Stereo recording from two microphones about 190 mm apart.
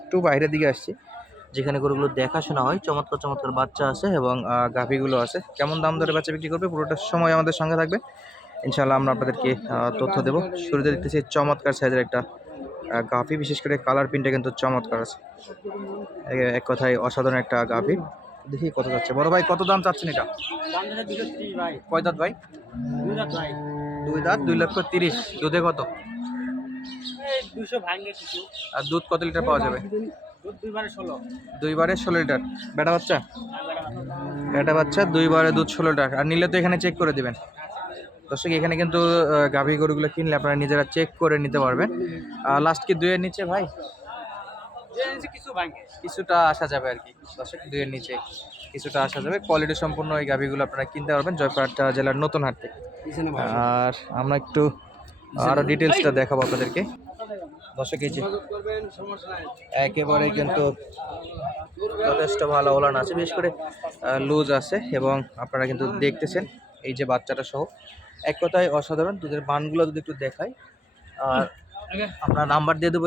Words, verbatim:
একটু বাইরের দিকে আসছি, যেখানে গরুগুলো দেখাশোনা হয়। চমৎকার চমৎকার বাচ্চা আছে এবং গাভীগুলো আছে। কেমন দাম ধরে বাচ্চা বিক্রি করবে পুরোটা সময় আমাদের সঙ্গে থাকবে, ইনশাআল্লাহ আমরা আপনাদেরকে তথ্য দেবো। শুরুতে দেখতেছি চমৎকার সাইজের একটা গাভী, বিশেষ করে কালার প্রিন্টটা কিন্তু চমৎকার আছে, এক কথায় অসাধারণ একটা গাভী। দেখি কত যাচ্ছে বড় ভাই, কত দাম চাচ্ছেন এটা? কয় দাঁত ভাই? দুই দাঁত, দুই লক্ষ তিরিশ। দুধে কত? আর দুধ কত লিটার পাওয়া যাবে? দুইবারে ষোলো লিটার। বেটা বাচ্চা? বেটা বাচ্চা, দুইবারে দুধ ষোলো লিটার। আর নিলে তো এখানে চেক করে দেবেন দর্শক। এখানে কিন্তু গাভী গরুগুলো কিনলে আপনারা নিজেরা চেক করে নিতে পারবেন। লাস্ট কি দুইয়ের নিচে ভাই? কিছুটা আসা যাবে আর কি দর্শক, দুইয়ের নিচে কিছুটা আসা যাবে। কোয়ালিটি সম্পূর্ণ এই গাভীগুলো আপনারা কিনতে পারবেন জয়পুরহাট জেলার নতুন হাট থেকে। আর আমরা একটু আরো ডিটেলসটা দেখাবো আপনাদেরকে দর্শক। এই যে একেবারে কিন্তু যথেষ্ট ভালো ওলান আছে, বিশেষ করে লুজ আছে এবং আপনারা কিন্তু দেখতেছেন এই যে বাচ্চাটা সহ, এক কথায় অসাধারণ। দুধের বানগুলো যদি একটু দেখাই, আর আমরা নাম্বার দিয়ে দেবো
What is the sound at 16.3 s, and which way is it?
Speech, centre (ahead or behind).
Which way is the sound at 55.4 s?
5° right (ahead or behind).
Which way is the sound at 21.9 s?
Centre (ahead or behind).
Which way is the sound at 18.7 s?
30° right (ahead or behind).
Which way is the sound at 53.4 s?
20° right (ahead or behind).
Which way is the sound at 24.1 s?
5° right (ahead or behind).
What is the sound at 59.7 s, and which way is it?
A man's voice, 25° right (ahead or behind).